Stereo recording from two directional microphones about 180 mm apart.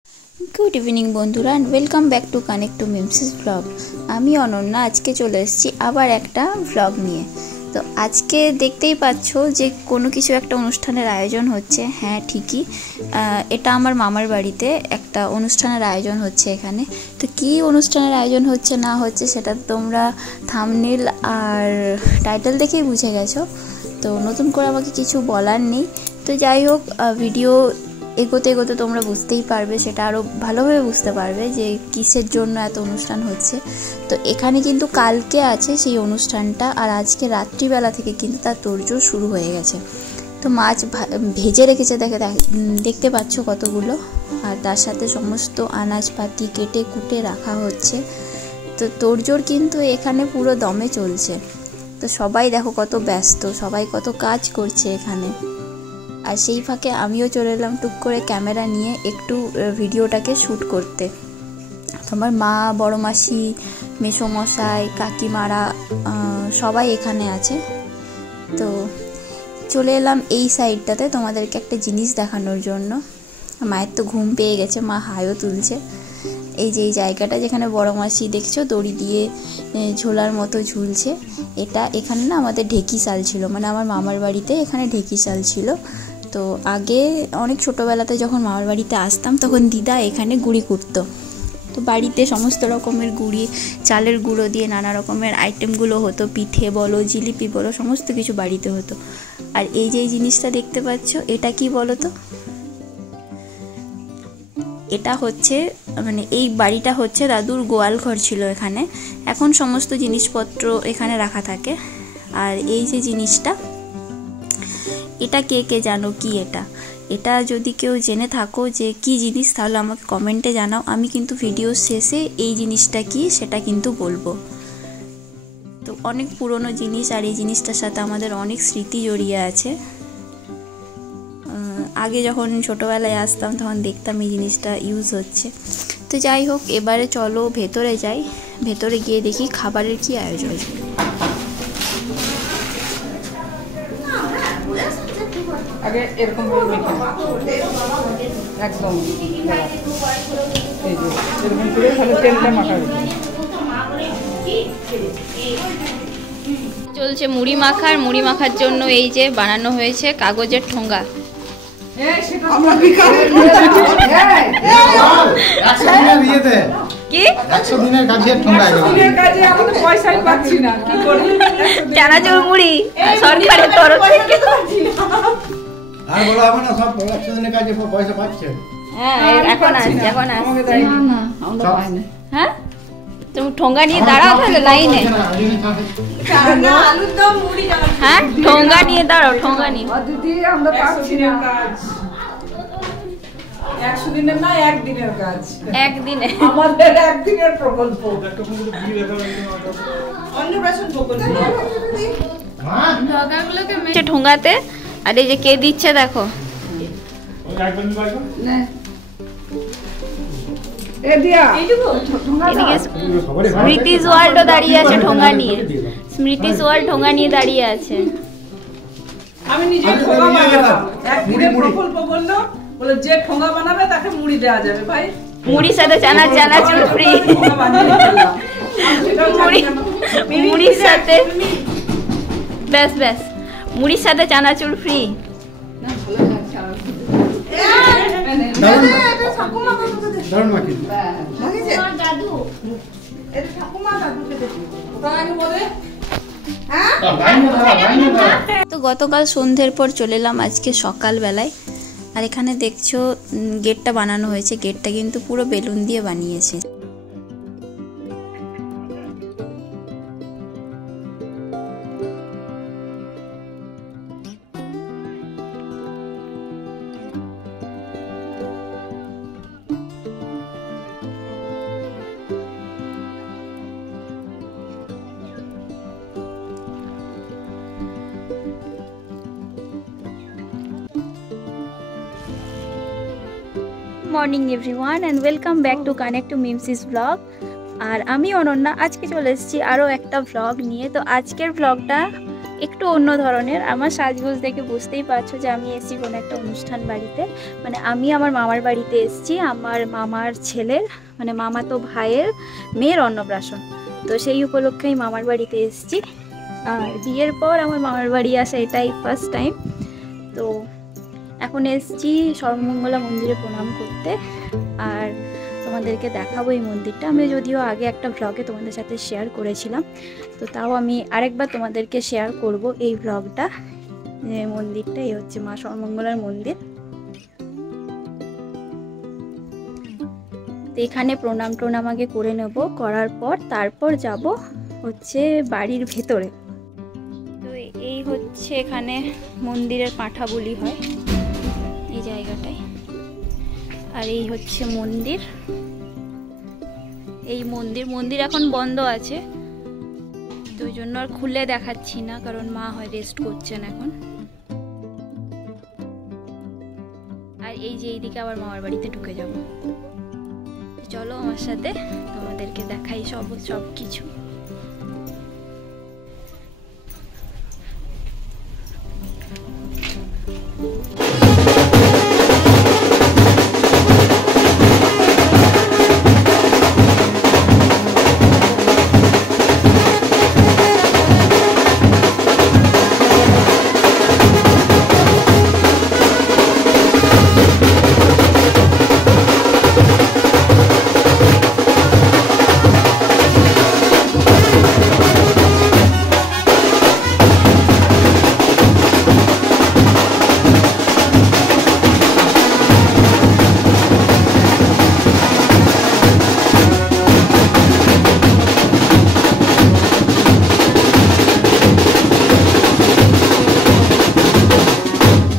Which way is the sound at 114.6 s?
10° left (ahead or behind).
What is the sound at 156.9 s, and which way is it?
A woman's voice, centre (ahead or behind).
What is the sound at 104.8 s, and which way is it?
A woman's voice, 10° left (ahead or behind).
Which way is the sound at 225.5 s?
10° left (ahead or behind).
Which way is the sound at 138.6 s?
15° left (ahead or behind).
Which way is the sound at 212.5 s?
10° left (ahead or behind).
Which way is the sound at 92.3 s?
25° left (ahead or behind).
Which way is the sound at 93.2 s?
45° left (ahead or behind).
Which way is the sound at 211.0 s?
45° right (ahead or behind).